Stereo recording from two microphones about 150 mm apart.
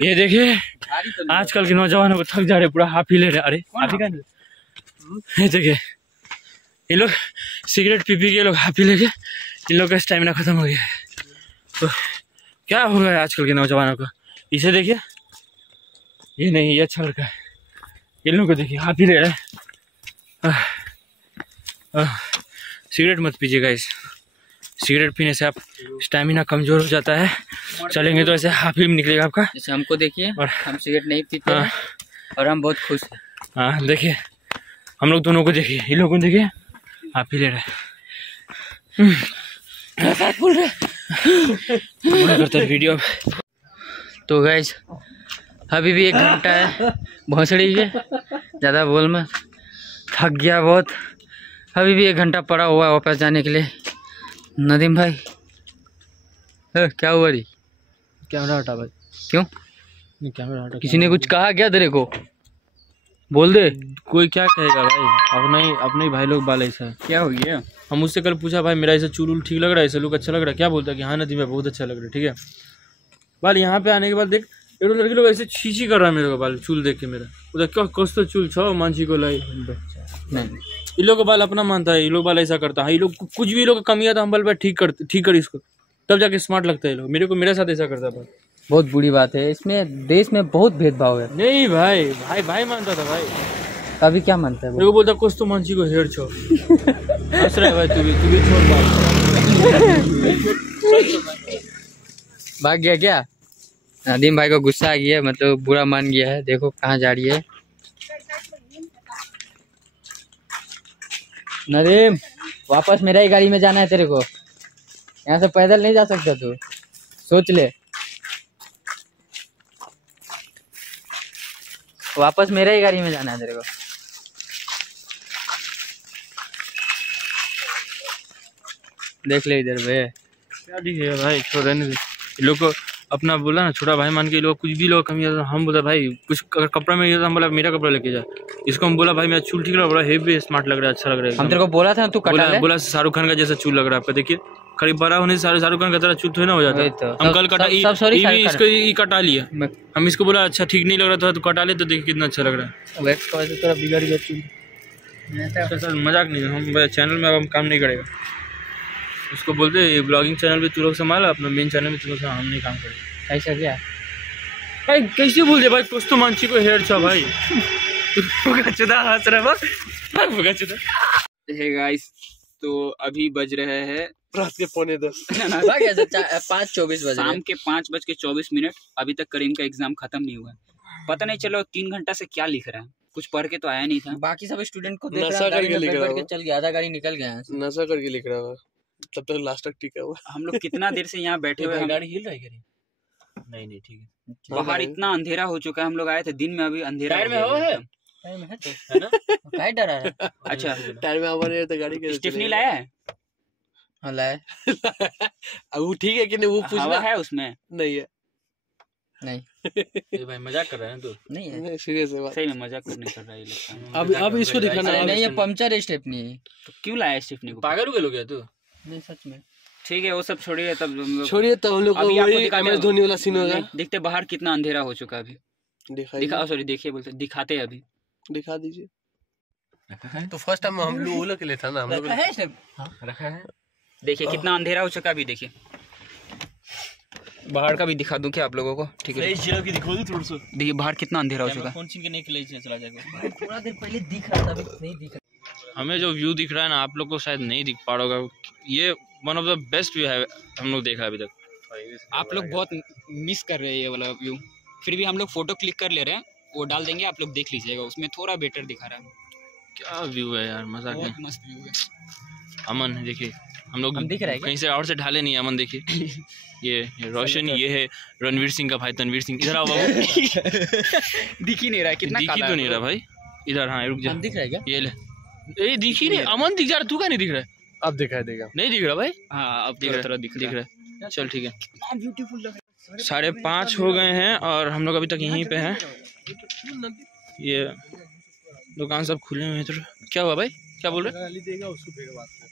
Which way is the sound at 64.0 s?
25° right (ahead or behind).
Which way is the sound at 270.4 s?
90° right.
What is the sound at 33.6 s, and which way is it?
Speech, 5° right (ahead or behind).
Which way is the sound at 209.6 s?
35° left (ahead or behind).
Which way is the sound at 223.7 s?
5° left (ahead or behind).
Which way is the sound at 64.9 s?
65° right (ahead or behind).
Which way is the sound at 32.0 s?
20° left (ahead or behind).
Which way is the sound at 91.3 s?
10° right (ahead or behind).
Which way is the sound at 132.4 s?
25° left (ahead or behind).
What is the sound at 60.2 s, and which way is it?
Speech, 35° right (ahead or behind).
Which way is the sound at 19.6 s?
5° right (ahead or behind).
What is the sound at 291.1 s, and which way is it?
Speech, 25° left (ahead or behind).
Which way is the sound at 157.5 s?
20° left (ahead or behind).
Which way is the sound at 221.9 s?
10° left (ahead or behind).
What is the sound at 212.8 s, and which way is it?
Speech, 55° left (ahead or behind).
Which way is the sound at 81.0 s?
30° right (ahead or behind).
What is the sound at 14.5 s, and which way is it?
Speech, 15° right (ahead or behind).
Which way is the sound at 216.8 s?
10° left (ahead or behind).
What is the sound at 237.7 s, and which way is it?
Speech, 40° left (ahead or behind).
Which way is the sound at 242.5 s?
55° left (ahead or behind).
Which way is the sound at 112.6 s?
55° right (ahead or behind).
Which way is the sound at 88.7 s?
20° left (ahead or behind).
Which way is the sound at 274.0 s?
75° right (ahead or behind).